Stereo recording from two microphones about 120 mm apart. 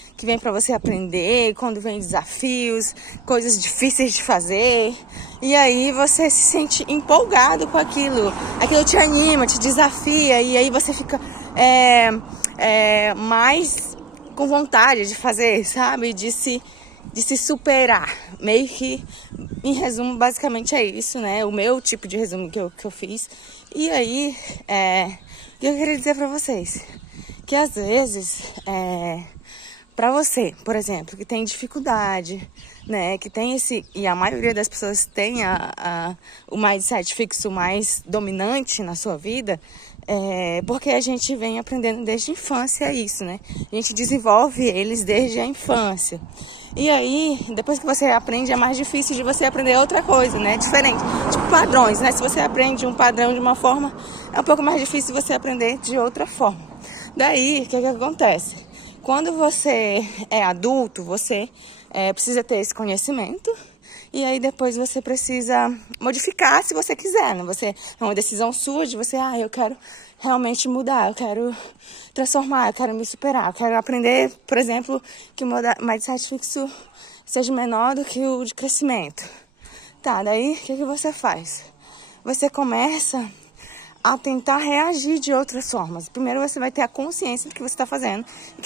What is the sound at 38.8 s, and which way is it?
Speech, 35° left (ahead or behind).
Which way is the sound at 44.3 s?
25° left (ahead or behind).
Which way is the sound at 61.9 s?
50° left (ahead or behind).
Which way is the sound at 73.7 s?
25° left (ahead or behind).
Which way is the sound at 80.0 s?
35° left (ahead or behind).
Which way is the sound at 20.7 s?
30° left (ahead or behind).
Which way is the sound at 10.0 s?
30° left (ahead or behind).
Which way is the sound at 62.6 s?
20° left (ahead or behind).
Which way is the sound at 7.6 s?
55° left (ahead or behind).